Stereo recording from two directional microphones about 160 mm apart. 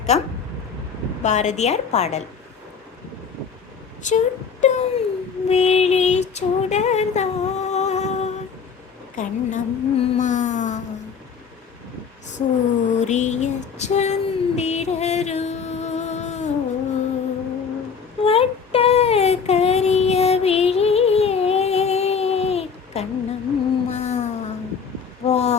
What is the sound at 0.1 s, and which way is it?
A woman's voice, 45° left (ahead or behind).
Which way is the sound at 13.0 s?
45° left (ahead or behind).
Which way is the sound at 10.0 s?
45° left (ahead or behind).